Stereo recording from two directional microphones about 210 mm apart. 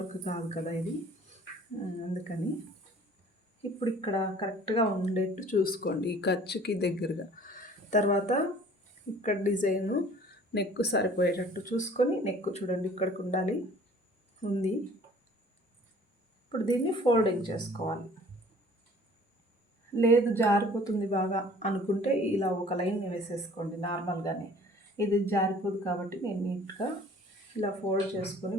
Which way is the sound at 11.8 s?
30° left (ahead or behind).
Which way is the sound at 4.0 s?
25° left (ahead or behind).